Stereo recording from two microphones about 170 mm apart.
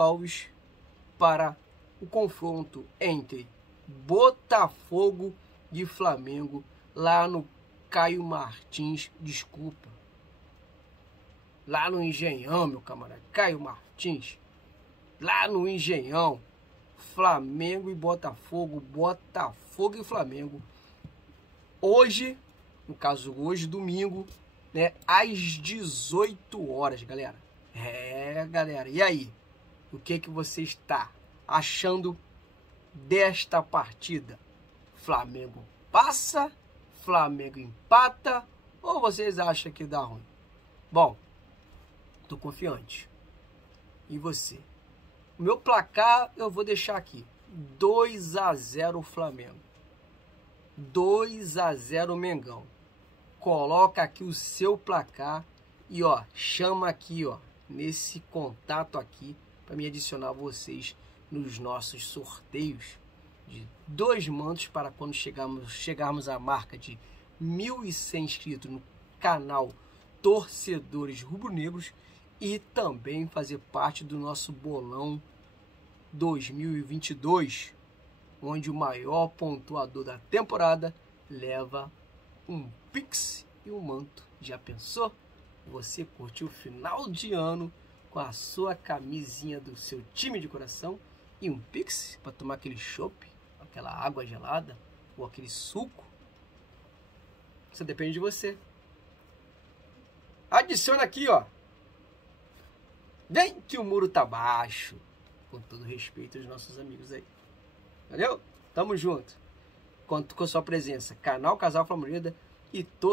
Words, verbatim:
Alves para o confronto entre Botafogo e Flamengo lá no Caio Martins, desculpa, lá no Engenhão, meu camarada, Caio Martins, lá no Engenhão, Flamengo e Botafogo, Botafogo e Flamengo, hoje, no caso hoje, domingo, né, às dezoito horas, galera. É, galera, e aí? O que que você está achando desta partida? Flamengo passa? Flamengo empata? Ou vocês acham que dá ruim? Bom, tô confiante. E você? O meu placar eu vou deixar aqui. dois a zero Flamengo. dois a zero Mengão. Coloca aqui o seu placar e ó, chama aqui, ó, nesse contato aqui para me adicionar vocês nos nossos sorteios de dois mantos para quando chegarmos, chegarmos à marca de mil e cem inscritos no canal Torcedores Rubro-Negros e também fazer parte do nosso bolão dois mil e vinte e dois, onde o maior pontuador da temporada leva um Pix e um manto. Já pensou? Você curtiu o final de ano com a sua camisinha do seu time de coração e um Pix para tomar aquele chopp, aquela água gelada ou aquele suco? Isso depende de você. Adiciona aqui, ó. Vem que o muro tá baixo. Com todo respeito aos nossos amigos aí. Valeu? Tamo junto. Conto com a sua presença. Canal Casal Flamurida e todo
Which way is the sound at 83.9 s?
10° left (ahead or behind).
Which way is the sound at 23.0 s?
5° left (ahead or behind).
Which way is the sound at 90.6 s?
10° left (ahead or behind).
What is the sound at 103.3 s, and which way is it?
Speech, 5° left (ahead or behind).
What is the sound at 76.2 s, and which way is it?
Speech, 5° left (ahead or behind).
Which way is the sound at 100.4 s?
10° left (ahead or behind).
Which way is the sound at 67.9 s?
10° left (ahead or behind).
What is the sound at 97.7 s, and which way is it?
Speech, 10° left (ahead or behind).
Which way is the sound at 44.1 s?
10° left (ahead or behind).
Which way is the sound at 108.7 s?
5° left (ahead or behind).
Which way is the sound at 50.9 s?
5° left (ahead or behind).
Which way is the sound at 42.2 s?
10° left (ahead or behind).